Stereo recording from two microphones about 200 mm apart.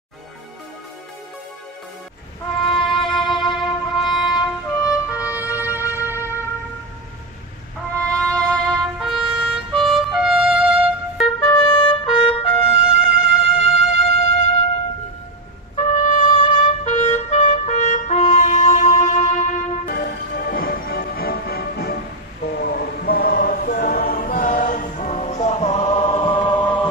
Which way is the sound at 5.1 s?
10° right (ahead or behind).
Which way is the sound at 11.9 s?
25° left (ahead or behind).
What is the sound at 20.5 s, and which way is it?
Music, 45° left (ahead or behind).